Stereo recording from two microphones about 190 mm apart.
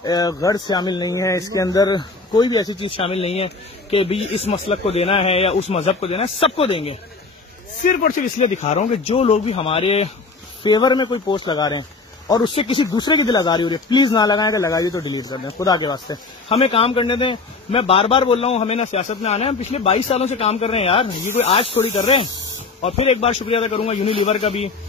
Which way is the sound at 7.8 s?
45° left (ahead or behind).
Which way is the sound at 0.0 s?
20° left (ahead or behind).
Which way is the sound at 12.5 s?
30° left (ahead or behind).